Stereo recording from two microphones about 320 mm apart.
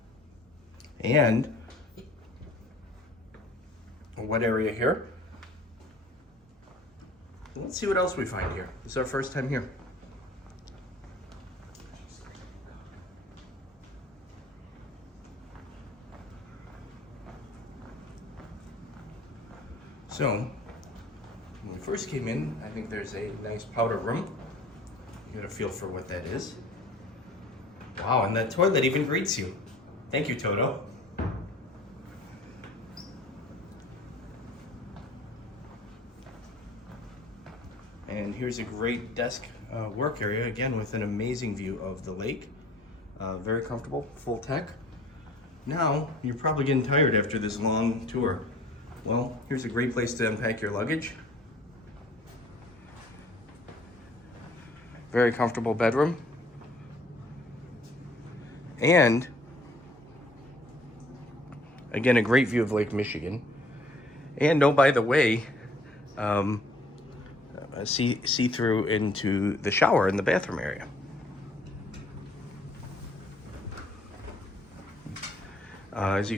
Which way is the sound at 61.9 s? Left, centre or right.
Centre.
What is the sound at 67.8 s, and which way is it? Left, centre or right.
Speech, centre.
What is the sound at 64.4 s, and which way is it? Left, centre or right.
Speech, centre.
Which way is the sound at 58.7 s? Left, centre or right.
Centre.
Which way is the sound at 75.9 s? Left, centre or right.
Centre.